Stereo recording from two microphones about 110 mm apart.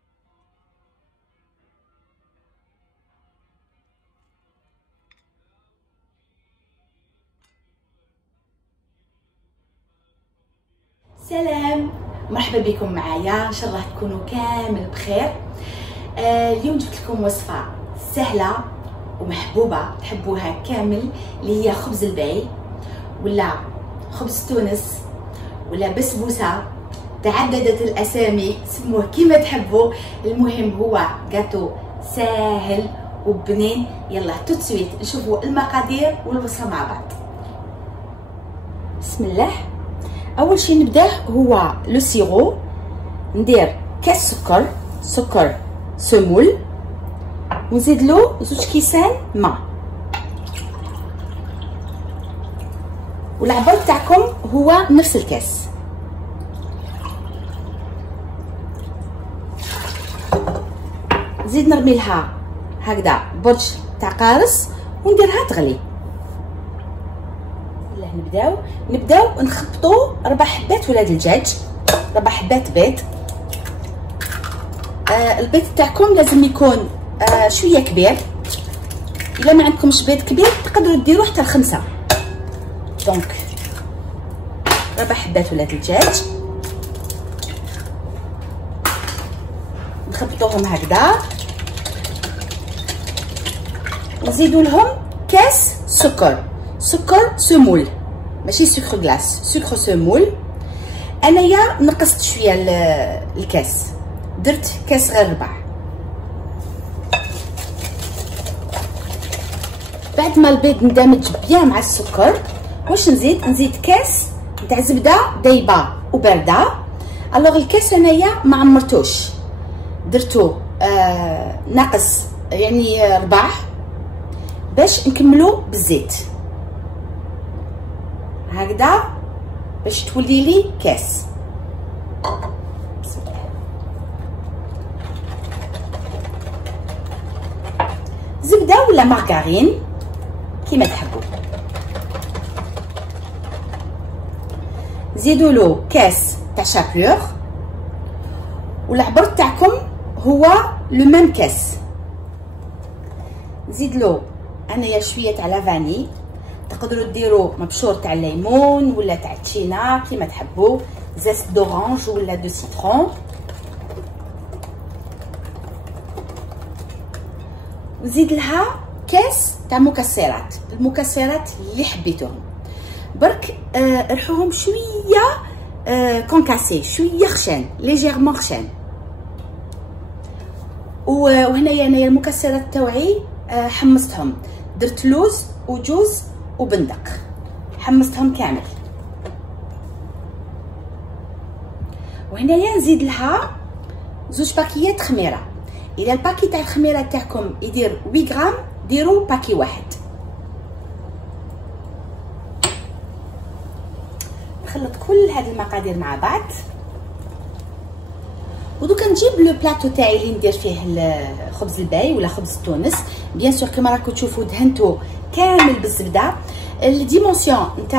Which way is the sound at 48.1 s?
25° left (ahead or behind).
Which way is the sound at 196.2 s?
30° left (ahead or behind).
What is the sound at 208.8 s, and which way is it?
A woman's voice, 30° left (ahead or behind).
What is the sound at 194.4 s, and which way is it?
A woman's voice, 30° left (ahead or behind).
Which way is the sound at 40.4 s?
30° left (ahead or behind).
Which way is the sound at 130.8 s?
25° left (ahead or behind).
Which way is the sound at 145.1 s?
20° left (ahead or behind).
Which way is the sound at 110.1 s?
30° left (ahead or behind).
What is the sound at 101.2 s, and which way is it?
A woman's voice, 30° left (ahead or behind).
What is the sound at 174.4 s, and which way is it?
A woman's voice, 25° left (ahead or behind).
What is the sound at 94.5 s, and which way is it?
A woman's voice, 25° left (ahead or behind).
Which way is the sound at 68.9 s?
25° left (ahead or behind).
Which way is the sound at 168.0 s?
20° left (ahead or behind).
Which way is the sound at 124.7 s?
25° left (ahead or behind).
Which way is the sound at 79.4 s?
45° left (ahead or behind).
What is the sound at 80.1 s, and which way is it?
A woman's voice, 30° left (ahead or behind).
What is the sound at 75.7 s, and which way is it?
A woman's voice, 45° left (ahead or behind).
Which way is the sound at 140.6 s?
25° left (ahead or behind).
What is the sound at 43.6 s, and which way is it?
A woman's voice, 25° left (ahead or behind).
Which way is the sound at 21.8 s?
Centre (ahead or behind).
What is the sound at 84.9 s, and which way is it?
A woman's voice, 25° left (ahead or behind).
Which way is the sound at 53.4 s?
25° left (ahead or behind).